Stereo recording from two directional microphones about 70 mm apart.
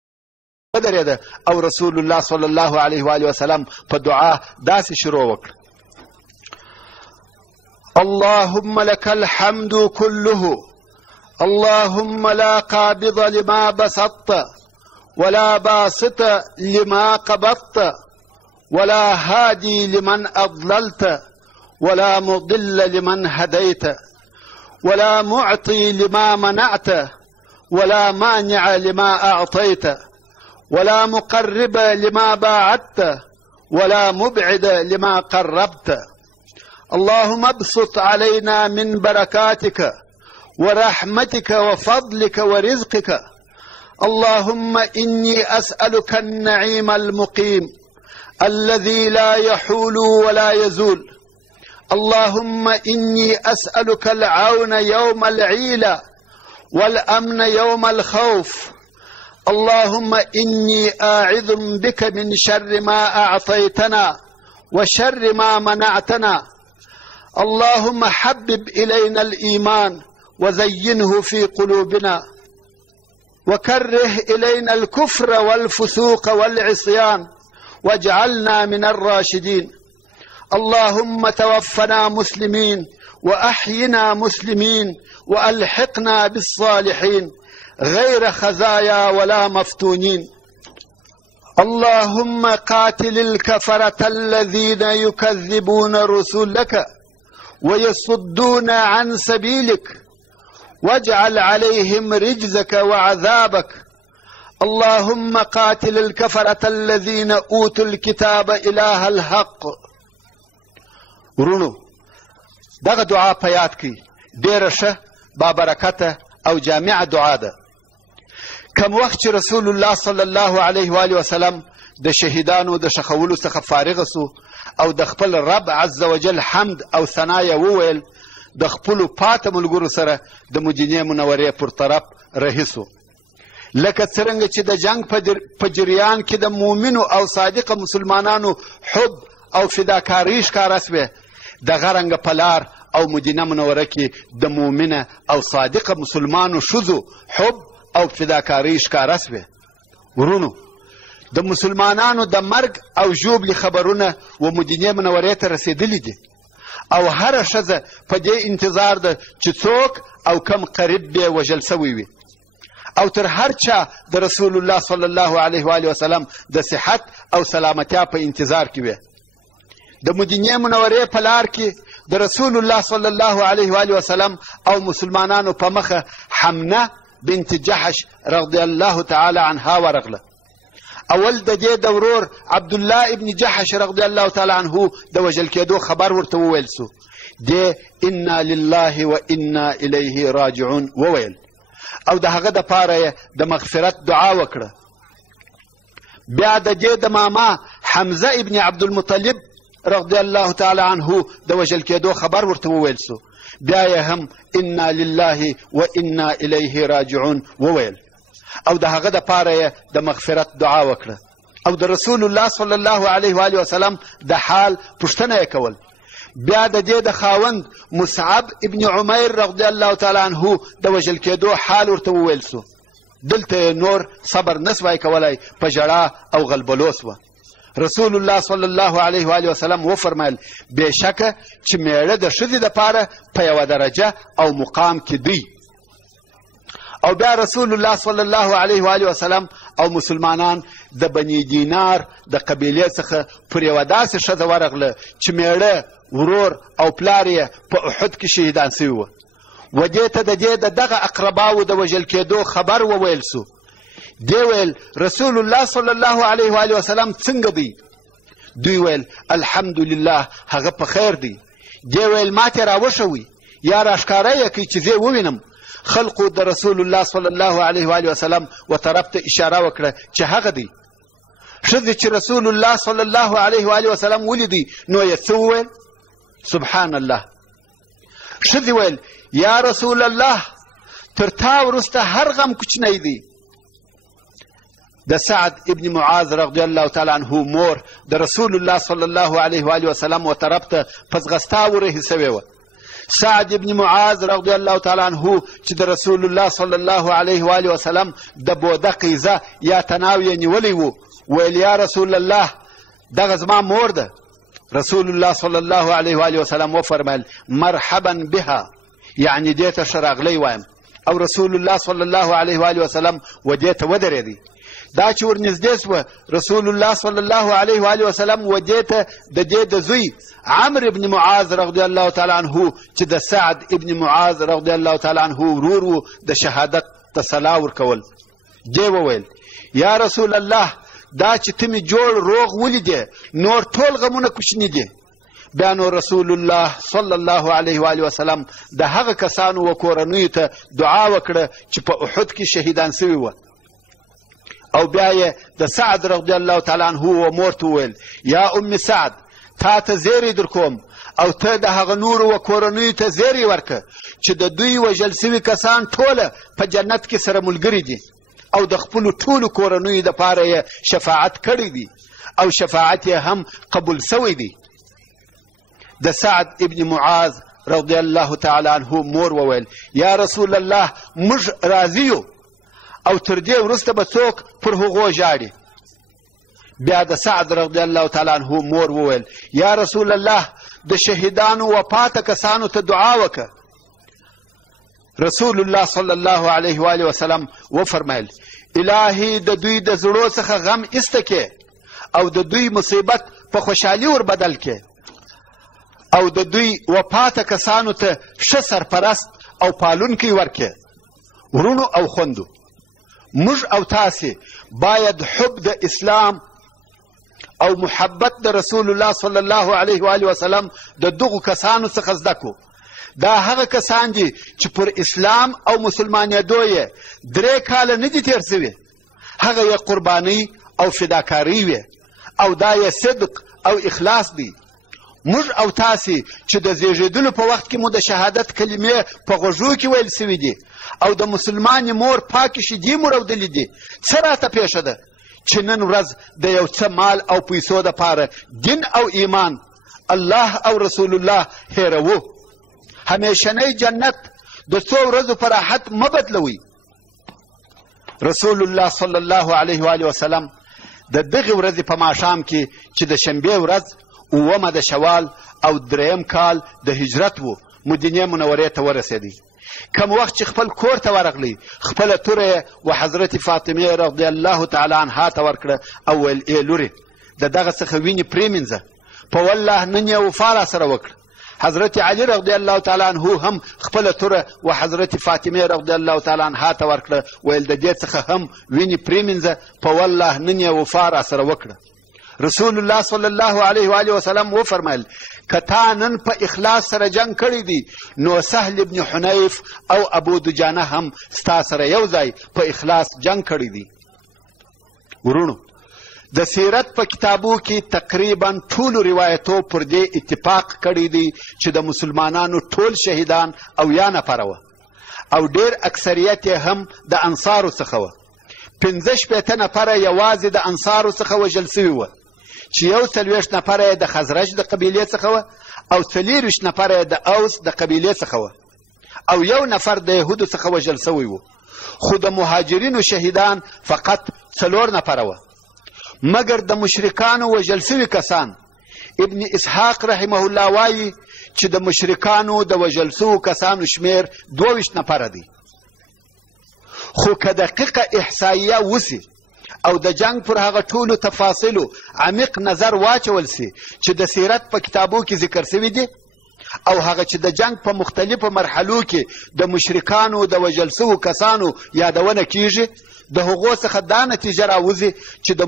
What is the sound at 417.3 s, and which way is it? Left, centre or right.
A man's voice, left.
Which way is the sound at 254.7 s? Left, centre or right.
Left.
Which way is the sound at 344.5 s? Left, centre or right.
Left.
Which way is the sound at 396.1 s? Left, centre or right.
Left.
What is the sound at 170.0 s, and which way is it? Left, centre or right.
A man's voice, left.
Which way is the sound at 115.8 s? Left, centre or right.
Left.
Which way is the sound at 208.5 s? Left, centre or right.
Left.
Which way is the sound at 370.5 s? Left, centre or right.
Left.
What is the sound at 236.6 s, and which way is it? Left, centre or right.
A man's voice, left.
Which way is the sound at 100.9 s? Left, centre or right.
Left.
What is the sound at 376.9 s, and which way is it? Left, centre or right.
A man's voice, left.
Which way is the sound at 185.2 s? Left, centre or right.
Left.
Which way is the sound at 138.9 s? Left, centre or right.
Left.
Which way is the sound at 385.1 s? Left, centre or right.
Left.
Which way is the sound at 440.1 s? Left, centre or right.
Left.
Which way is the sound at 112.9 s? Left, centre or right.
Left.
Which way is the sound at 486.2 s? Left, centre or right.
Left.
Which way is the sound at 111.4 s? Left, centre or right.
Left.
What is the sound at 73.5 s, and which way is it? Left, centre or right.
A man's voice, left.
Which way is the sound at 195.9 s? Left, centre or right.
Left.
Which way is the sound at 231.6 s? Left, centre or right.
Left.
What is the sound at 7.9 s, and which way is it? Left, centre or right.
Speech, left.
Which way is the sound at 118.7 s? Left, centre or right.
Left.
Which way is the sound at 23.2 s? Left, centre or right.
Left.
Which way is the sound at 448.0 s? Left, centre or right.
Left.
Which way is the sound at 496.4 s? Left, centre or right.
Left.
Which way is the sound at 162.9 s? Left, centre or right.
Left.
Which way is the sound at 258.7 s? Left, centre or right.
Left.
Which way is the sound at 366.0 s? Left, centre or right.
Left.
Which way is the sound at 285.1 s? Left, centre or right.
Left.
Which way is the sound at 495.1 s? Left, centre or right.
Left.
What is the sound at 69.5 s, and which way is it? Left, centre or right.
A man's voice, left.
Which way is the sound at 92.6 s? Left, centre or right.
Left.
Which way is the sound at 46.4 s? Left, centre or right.
Left.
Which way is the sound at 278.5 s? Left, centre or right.
Left.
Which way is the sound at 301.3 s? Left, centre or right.
Left.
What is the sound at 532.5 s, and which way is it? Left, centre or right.
A man's voice, left.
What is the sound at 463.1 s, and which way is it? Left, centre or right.
A man's voice, left.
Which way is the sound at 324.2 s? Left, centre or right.
Left.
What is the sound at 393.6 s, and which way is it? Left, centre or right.
A man's voice, left.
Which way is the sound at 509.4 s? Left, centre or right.
Left.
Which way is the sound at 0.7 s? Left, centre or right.
Left.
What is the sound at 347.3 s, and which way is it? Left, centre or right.
A man's voice, left.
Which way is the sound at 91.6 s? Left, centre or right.
Left.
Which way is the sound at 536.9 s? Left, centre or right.
Left.